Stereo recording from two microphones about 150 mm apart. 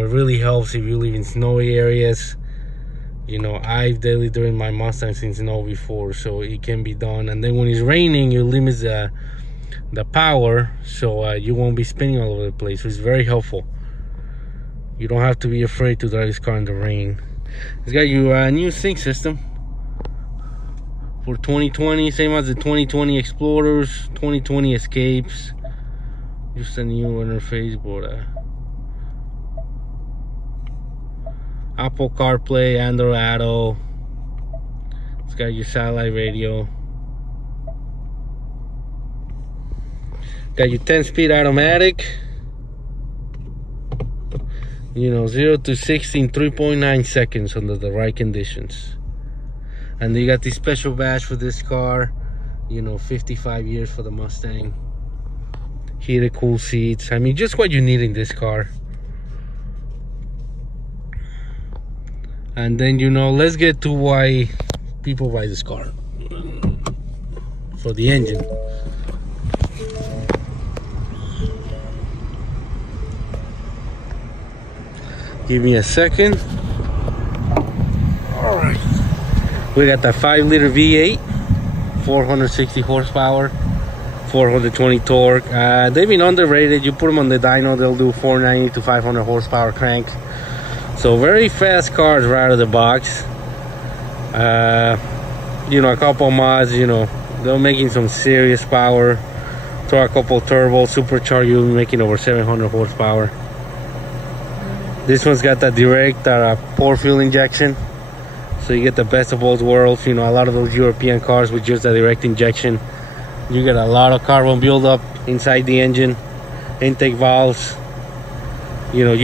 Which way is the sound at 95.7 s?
30° right (ahead or behind).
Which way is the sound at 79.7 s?
25° right (ahead or behind).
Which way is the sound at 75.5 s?
35° left (ahead or behind).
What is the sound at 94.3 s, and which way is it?
Speech, 35° right (ahead or behind).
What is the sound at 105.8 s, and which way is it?
Speech, 25° right (ahead or behind).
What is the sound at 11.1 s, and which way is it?
Speech, 10° left (ahead or behind).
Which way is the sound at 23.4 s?
Centre (ahead or behind).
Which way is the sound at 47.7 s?
Centre (ahead or behind).